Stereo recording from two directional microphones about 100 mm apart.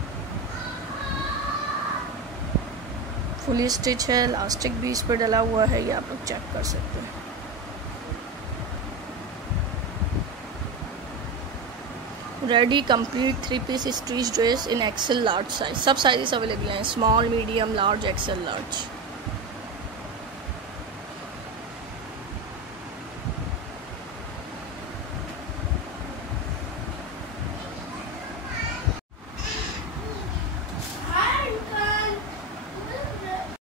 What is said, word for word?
Fully stitch है, elastic भी इस पर डला हुआ है, ये आप लोग चेक कर सकते हैं। Ready complete three piece stitch dress in XL large size, सब साइजेस अवेलेबल हैं, small, medium, large, Excel, large.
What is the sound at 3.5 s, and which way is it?
Speech, 35° right (ahead or behind).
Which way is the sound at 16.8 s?
60° right (ahead or behind).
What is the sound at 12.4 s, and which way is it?
Speech, 50° right (ahead or behind).